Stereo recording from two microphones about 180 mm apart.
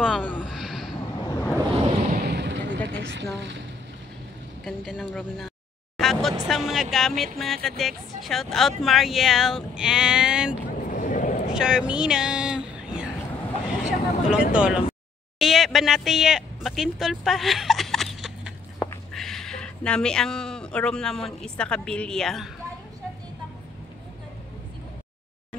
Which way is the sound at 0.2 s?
10° left (ahead or behind).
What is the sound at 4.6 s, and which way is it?
Speech, 5° right (ahead or behind).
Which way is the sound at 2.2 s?
65° right (ahead or behind).